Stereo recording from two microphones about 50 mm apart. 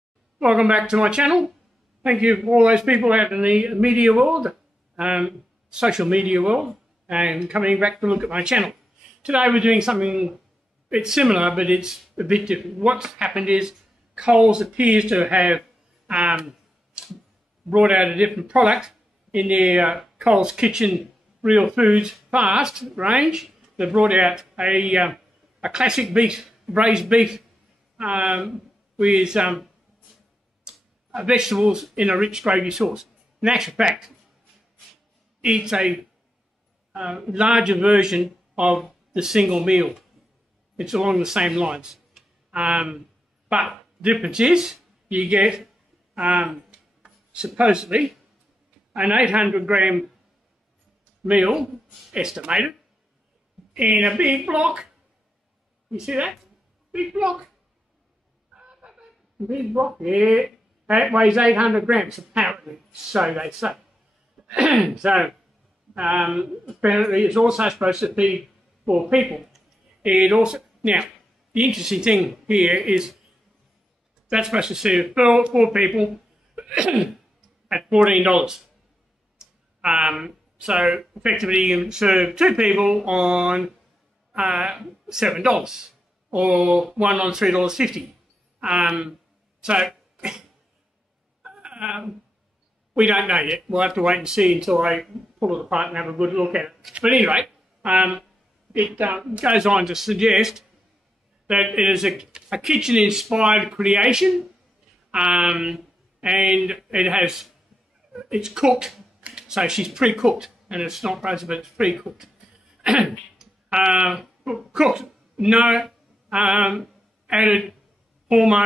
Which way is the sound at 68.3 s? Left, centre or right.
Centre.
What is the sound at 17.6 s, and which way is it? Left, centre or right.
Speech, centre.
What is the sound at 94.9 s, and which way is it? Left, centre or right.
Speech, centre.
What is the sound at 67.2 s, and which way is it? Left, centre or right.
Speech, centre.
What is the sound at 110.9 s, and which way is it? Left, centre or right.
Speech, centre.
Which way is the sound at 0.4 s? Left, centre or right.
Centre.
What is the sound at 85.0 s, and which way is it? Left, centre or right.
Speech, centre.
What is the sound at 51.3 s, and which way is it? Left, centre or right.
A man's voice, right.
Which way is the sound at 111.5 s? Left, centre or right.
Right.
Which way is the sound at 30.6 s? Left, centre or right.
Centre.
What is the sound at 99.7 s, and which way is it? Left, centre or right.
Speech, centre.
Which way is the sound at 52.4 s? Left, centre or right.
Right.